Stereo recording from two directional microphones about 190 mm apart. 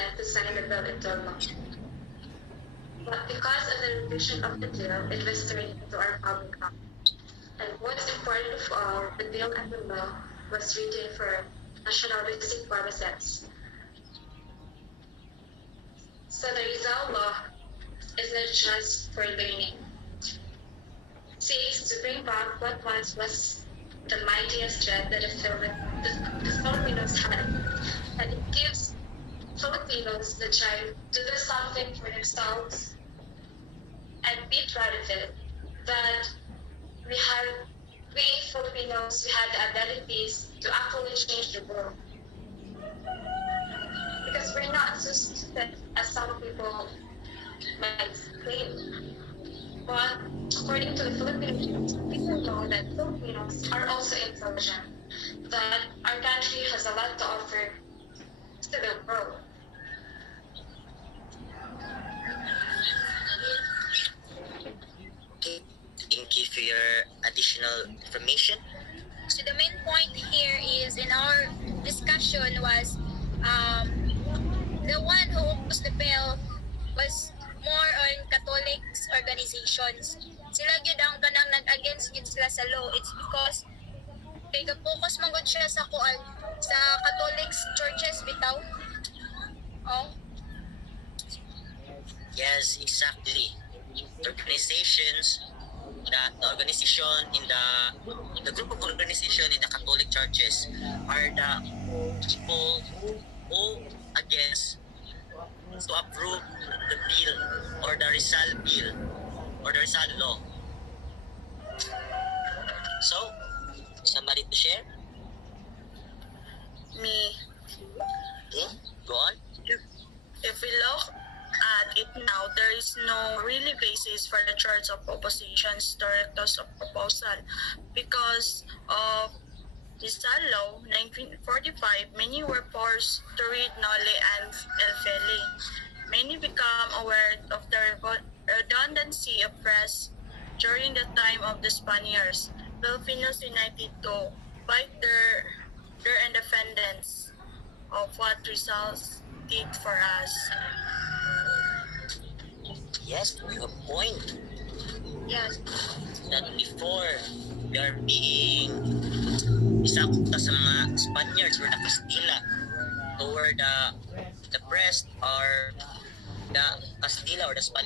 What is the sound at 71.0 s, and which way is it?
Speech, 25° left (ahead or behind).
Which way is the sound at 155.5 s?
25° left (ahead or behind).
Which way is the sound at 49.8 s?
25° left (ahead or behind).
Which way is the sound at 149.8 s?
25° left (ahead or behind).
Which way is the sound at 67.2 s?
25° left (ahead or behind).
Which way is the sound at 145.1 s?
25° left (ahead or behind).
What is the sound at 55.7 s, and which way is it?
A woman's voice, 25° left (ahead or behind).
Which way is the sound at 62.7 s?
25° left (ahead or behind).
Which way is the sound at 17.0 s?
25° left (ahead or behind).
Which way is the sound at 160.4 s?
25° left (ahead or behind).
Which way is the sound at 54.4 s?
25° left (ahead or behind).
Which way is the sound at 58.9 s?
20° left (ahead or behind).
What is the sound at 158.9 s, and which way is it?
Vehicle, 25° left (ahead or behind).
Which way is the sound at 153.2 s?
25° left (ahead or behind).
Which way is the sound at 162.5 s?
25° left (ahead or behind).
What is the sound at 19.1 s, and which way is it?
A woman's voice, 25° left (ahead or behind).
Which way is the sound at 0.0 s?
25° left (ahead or behind).